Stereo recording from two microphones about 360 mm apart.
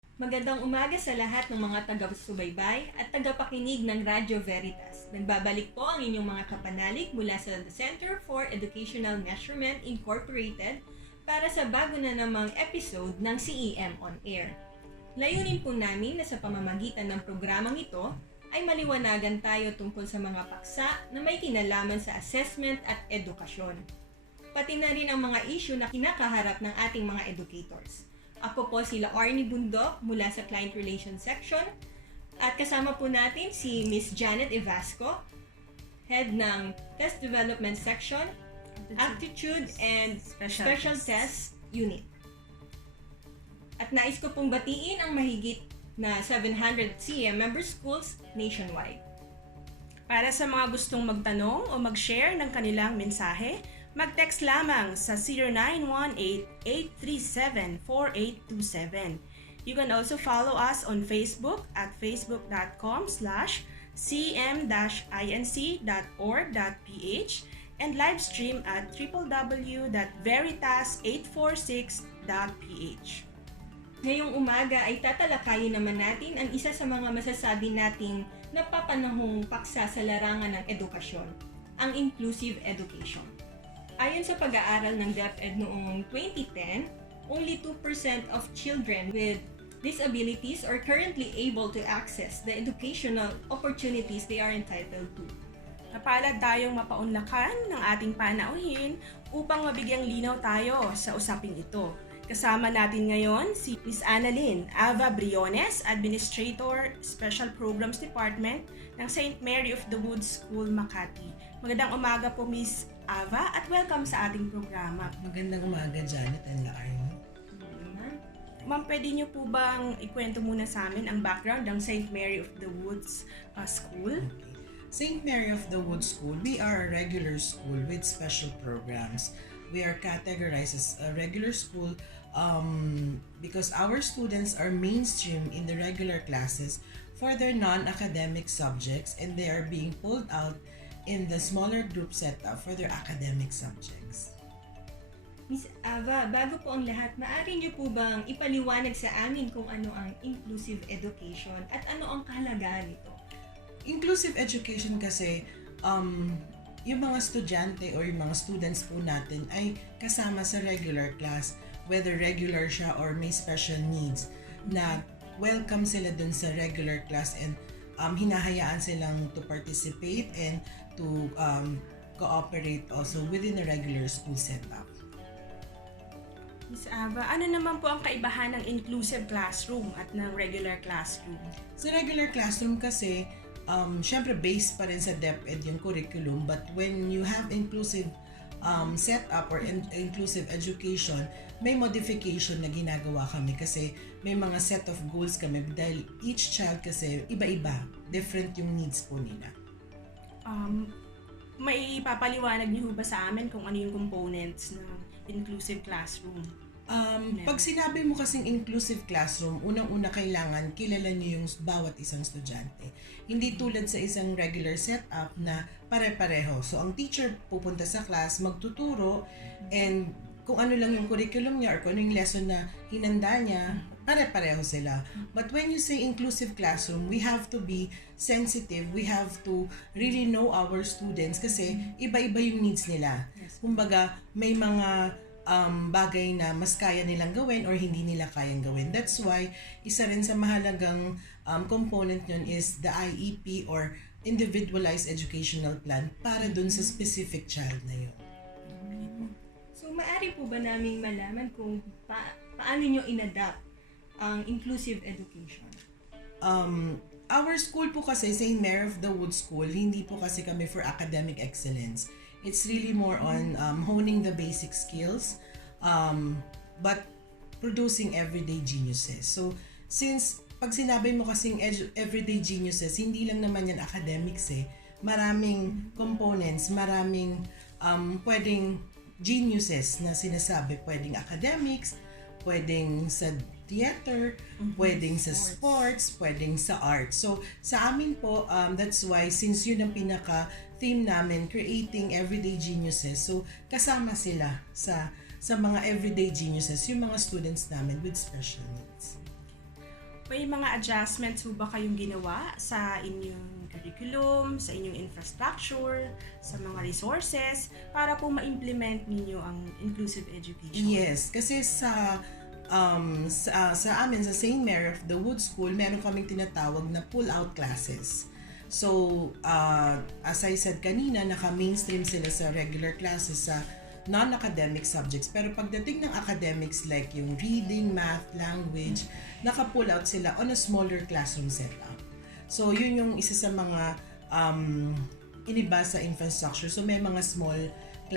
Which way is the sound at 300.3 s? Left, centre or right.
Centre.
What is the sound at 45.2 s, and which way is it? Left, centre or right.
Music, centre.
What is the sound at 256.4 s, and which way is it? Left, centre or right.
A woman's voice, left.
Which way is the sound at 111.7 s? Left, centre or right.
Centre.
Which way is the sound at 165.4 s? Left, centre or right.
Left.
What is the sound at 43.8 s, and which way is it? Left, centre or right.
Speech, centre.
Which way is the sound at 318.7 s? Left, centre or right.
Left.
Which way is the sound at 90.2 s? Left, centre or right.
Centre.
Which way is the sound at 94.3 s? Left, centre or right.
Centre.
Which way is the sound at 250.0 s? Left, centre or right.
Centre.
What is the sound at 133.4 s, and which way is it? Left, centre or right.
Speech, left.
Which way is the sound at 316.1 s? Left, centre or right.
Left.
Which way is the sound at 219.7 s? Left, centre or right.
Left.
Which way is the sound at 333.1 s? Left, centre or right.
Left.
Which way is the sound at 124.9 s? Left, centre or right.
Left.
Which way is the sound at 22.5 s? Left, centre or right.
Centre.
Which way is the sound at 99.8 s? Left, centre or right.
Centre.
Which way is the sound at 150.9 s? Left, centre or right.
Centre.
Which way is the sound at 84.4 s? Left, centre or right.
Centre.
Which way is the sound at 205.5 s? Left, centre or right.
Centre.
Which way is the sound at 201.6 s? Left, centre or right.
Centre.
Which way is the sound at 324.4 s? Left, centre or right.
Left.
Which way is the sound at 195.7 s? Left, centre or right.
Left.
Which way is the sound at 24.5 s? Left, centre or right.
Centre.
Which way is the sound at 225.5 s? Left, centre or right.
Left.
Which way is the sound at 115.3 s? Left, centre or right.
Left.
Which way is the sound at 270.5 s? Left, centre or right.
Left.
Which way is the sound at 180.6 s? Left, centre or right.
Centre.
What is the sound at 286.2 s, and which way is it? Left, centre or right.
Speech, left.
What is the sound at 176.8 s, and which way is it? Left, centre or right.
A woman's voice, centre.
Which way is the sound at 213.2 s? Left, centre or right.
Left.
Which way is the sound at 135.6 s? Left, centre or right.
Left.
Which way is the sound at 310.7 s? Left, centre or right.
Left.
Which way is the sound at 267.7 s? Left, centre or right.
Left.